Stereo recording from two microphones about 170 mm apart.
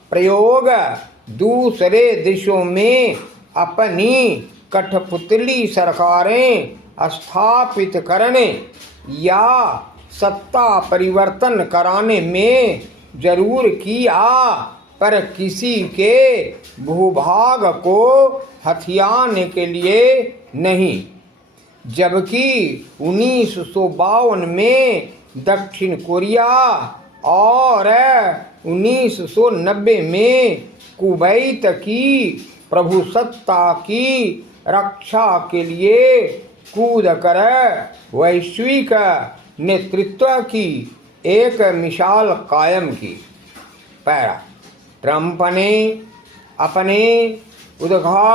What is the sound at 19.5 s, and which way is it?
A woman's voice, 50° right (ahead or behind).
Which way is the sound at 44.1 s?
30° right (ahead or behind).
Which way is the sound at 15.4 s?
50° right (ahead or behind).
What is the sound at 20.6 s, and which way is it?
Speech, 35° right (ahead or behind).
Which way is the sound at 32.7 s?
35° right (ahead or behind).